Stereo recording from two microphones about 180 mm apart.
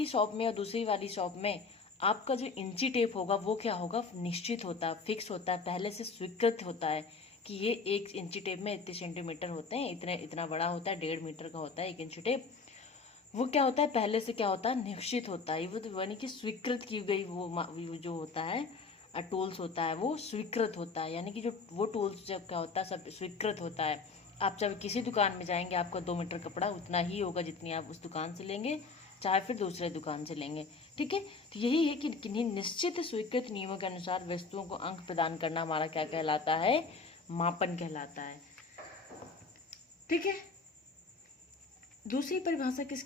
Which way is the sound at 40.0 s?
50° left (ahead or behind).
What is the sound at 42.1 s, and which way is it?
Speech, 50° left (ahead or behind).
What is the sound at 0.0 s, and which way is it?
A man's voice, 30° left (ahead or behind).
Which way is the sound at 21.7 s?
35° left (ahead or behind).